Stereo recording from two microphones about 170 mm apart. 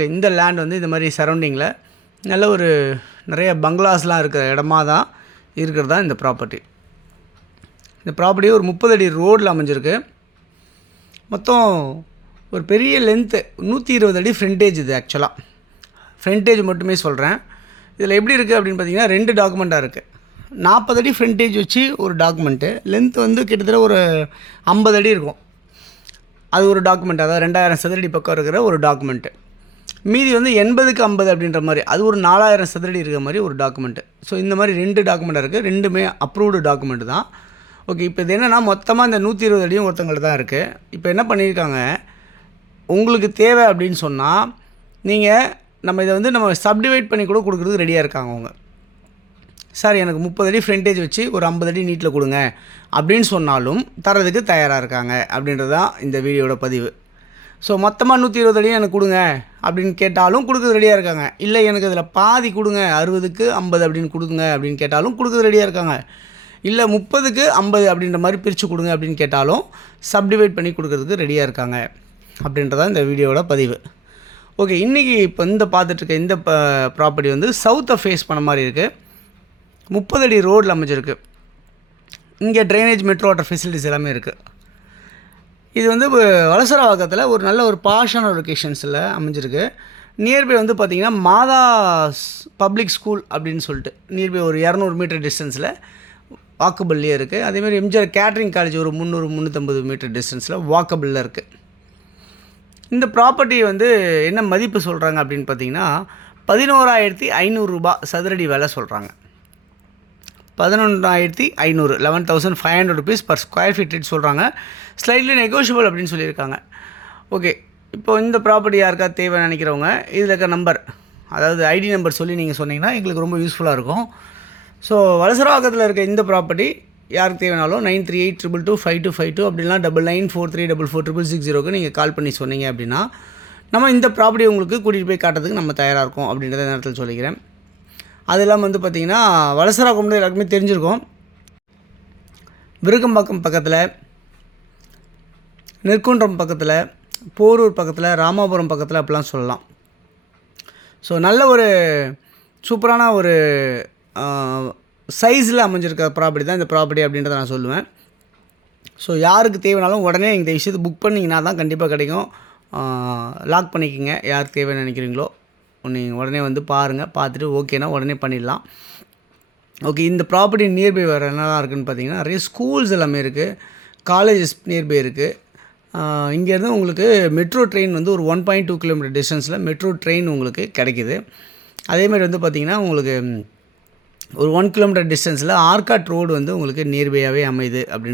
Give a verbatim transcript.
இந்த லேண்ட் வந்து இந்த மாதிரி சரௌண்டிங்கில் நல்ல ஒரு நிறைய பங்களாஸ்லாம் இருக்கிற இடமா தான் இருக்கிறது தான் இந்த ப்ராப்பர்ட்டி. இந்த ப்ராப்பர்ட்டி ஒரு முப்பது அடி ரோடில் அமைஞ்சிருக்கு. மொத்தம் ஒரு பெரிய லென்த்து நூற்றி இருபது அடி ஃப்ரண்டேஜ். இது ஆக்சுவலாக ஃப்ரண்டேஜ் மட்டுமே சொல்கிறேன். இதில் எப்படி இருக்குது அப்படின்னு பார்த்தீங்கன்னா ரெண்டு டாக்குமெண்ட்டாக இருக்குது. நாற்பது அடி ஃப்ரண்டேஜ் வச்சு ஒரு டாக்குமெண்ட்டு, லென்த் வந்து கிட்டத்தட்ட ஒரு ஐம்பது அடி இருக்கும். அது ஒரு டாக்குமெண்ட், அதாவது ரெண்டாயிரம் சதுரடி பக்கம் இருக்கிற ஒரு டாக்குமெண்ட்டு. மீதி வந்து எண்பதுக்கு ஐம்பது அப்படின்ற மாதிரி அது ஒரு நாலாயிரம் சதுரடி இருக்கிற மாதிரி ஒரு டாக்குமெண்ட்டு. ஸோ இந்த மாதிரி ரெண்டு டாக்குமெண்ட்டாக இருக்குது. ரெண்டுமே அப்ரூவ்டு டாக்குமெண்ட்டு தான். ஓகே, இப்போ இது என்னென்னா மொத்தமாக இந்த நூற்றி இருபது அடியும் ஒருத்தங்கள்ட்ட தான் இருக்குது. இப்போ என்ன பண்ணியிருக்காங்க, உங்களுக்கு தேவை அப்படின்னு சொன்னால் நீங்கள் நம்ம இதை வந்து நம்ம சப்டிவைட் பண்ணி கூட கொடுக்குறதுக்கு ரெடியாக இருக்காங்க அவங்க. சார் எனக்கு முப்பது அடி ஃப்ரண்டேஜ் வச்சு ஒரு ஐம்பது அடி நீட்டில் கொடுங்க அப்படின்னு சொன்னாலும் தரதுக்கு தயாராக இருக்காங்க அப்படின்றது தான் இந்த வீடியோட பதிவு. ஸோ மொத்தமாக நூற்றி இருபது அடியும் எனக்கு கொடுங்க அப்படின்னு கேட்டாலும் கொடுக்குறது ரெடியாக இருக்காங்க. இல்லை எனக்கு அதில் பாதி கொடுங்க, அறுபதுக்கு ஐம்பது அப்படின்னு கொடுங்க அப்படின்னு கேட்டாலும் கொடுக்குறது ரெடியாக இருக்காங்க. இல்லை முப்பதுக்கு ஐம்பது அப்படின்ற மாதிரி பிரித்து கொடுங்க அப்படின்னு கேட்டாலும் சப்டிவைட் பண்ணி கொடுக்குறதுக்கு ரெடியாக இருக்காங்க அப்படின்றதான் இந்த வீடியோட பதிவு. ஓகே, இன்றைக்கி இப்போ இந்த பார்த்துட்ருக்க இந்த ப ப்ராப்பர்ட்டி வந்து சவுத்தை ஃபேஸ் பண்ண மாதிரி இருக்குது. முப்பது அடி ரோடில் அமைஞ்சிருக்கு. இங்கே ட்ரைனேஜ், மெட்ரோ வாட்டர் ஃபெசிலிட்டிஸ் எல்லாமே இருக்குது. இது வந்து வலசரவாக்கத்தில் ஒரு நல்ல ஒரு பாஷான லொக்கேஷன்ஸில் அமைஞ்சிருக்கு. நியர்பை வந்து பார்த்திங்கன்னா மாதா பப்ளிக் ஸ்கூல் அப்படின்னு சொல்லிட்டு நியர்பை ஒரு இரநூறு மீட்டர் டிஸ்டன்ஸில் வாக்கபிள்லேயே இருக்குது. அதேமாதிரி எம்ஜிஆர் கேட்ரிங் காலேஜ் ஒரு முந்நூறு முந்நூற்றம்பது மீட்டர் டிஸ்டன்ஸில் வாக்கபிளில் இருக்குது. இந்த ப்ராப்பர்ட்டி வந்து என்ன மதிப்பு சொல்கிறாங்க அப்படின்னு பார்த்திங்கன்னா பதினோராயிரத்தி ஐநூறுரூபா சதுரடி விலை சொல்கிறாங்க. பதினொன்றாயிரத்தி ஐநூறு eleven thousand five hundred rupees per square feet rate சொல்கிறாங்க. ஸ்லைட்லி நெகோஷியபிள் அப்படின்னு சொல்லியிருக்காங்க. ஓகே, இப்போ இந்த ப்ராப்பர்ட்டி யாருக்கா தேவை நினைக்கிறவங்க இதில் இருக்க நம்பர், அதாவது ஐடி நம்பர் சொல்லி நீங்கள் சொன்னீங்கன்னா எங்களுக்கு ரொம்ப யூஸ்ஃபுல்லாக இருக்கும். ஸோ வலசரவாக்கத்தில் இருக்க இந்த ப்ராப்பர்ட்டி யாருக்கு தேவைனாலும் nine three eight triple two five two five two அப்படின்லாம் double nine four three double four triple six ஜீரோக்கு நீங்கள் கால் பண்ணி சொன்னீங்க அப்படின்னா நம்ம இந்த ப்ராப்பர்ட்டி உங்களுக்கு கூட்டிகிட்டு போய் காட்டுறதுக்கு நம்ம தயாராக இருக்கோம் அப்படின்றத நேரத்தில் சொல்லிக்கிறேன். அது இல்லாமல் வந்து பார்த்திங்கன்னா வலசரவாக்கம் எல்லாருக்குமே தெரிஞ்சிருக்கும். விருகம்பாக்கம் பக்கத்தில், நெற்குன்றம் பக்கத்தில், போரூர் பக்கத்தில், ராமாபுரம் பக்கத்தில் அப்படிலாம் சொல்லலாம். ஸோ நல்ல ஒரு சூப்பரான ஒரு சைஸில் அமைஞ்சிருக்க ப்ராப்பர்ட்டி தான் இந்த ப்ராப்பர்ட்டி அப்படின்றத நான் சொல்லுவேன். ஸோ யாருக்கு தேவைனாலும் உடனே இந்த விஷயத்தை புக் பண்ணிங்கன்னா தான் கண்டிப்பாக கிடைக்கும். லாக் பண்ணிக்கோங்க. யாருக்கு தேவைன்னு நினைக்கிறீங்களோ நீங்கள் உடனே வந்து பாருங்கள். பார்த்துட்டு ஓகேனா உடனே பண்ணிடலாம். ஓகே, இந்த ப்ராப்பர்ட்டி நியர்பை வேறு என்னெல்லாம் இருக்குதுன்னு பார்த்தீங்கன்னா நிறைய ஸ்கூல்ஸ் எல்லாமே இருக்குது, காலேஜஸ் நியர்பை இருக்குது. இங்கேருந்து உங்களுக்கு மெட்ரோ ட்ரெயின் வந்து ஒரு ஒன் பாயிண்ட் டூ கிலோமீட்டர் டிஸ்டன்ஸில் மெட்ரோ ட்ரெயின் உங்களுக்கு கிடைக்கிது. அதேமாதிரி வந்து பார்த்திங்கன்னா உங்களுக்கு ஒரு ஒன் கிலோமீட்டர் டிஸ்டன்ஸில் ஆர்காட் ரோடு வந்து உங்களுக்கு நியர்பையாகவே அமையுது அப்படின்னு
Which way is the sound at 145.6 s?
15° right (ahead or behind).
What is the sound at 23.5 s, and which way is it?
Speech, 45° right (ahead or behind).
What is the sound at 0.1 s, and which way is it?
Speech, 20° right (ahead or behind).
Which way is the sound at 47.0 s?
15° right (ahead or behind).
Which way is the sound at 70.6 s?
20° right (ahead or behind).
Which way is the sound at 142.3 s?
20° right (ahead or behind).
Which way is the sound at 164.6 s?
15° right (ahead or behind).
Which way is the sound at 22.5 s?
55° right (ahead or behind).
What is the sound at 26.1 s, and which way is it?
Speech, 10° right (ahead or behind).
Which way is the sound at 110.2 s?
25° right (ahead or behind).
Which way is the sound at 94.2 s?
20° right (ahead or behind).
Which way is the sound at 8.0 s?
20° right (ahead or behind).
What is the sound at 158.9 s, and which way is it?
Speech, 30° right (ahead or behind).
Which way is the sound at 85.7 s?
20° right (ahead or behind).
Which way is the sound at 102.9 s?
10° right (ahead or behind).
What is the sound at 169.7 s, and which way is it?
A man's voice, 15° right (ahead or behind).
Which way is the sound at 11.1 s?
20° right (ahead or behind).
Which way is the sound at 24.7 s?
15° right (ahead or behind).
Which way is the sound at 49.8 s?
20° right (ahead or behind).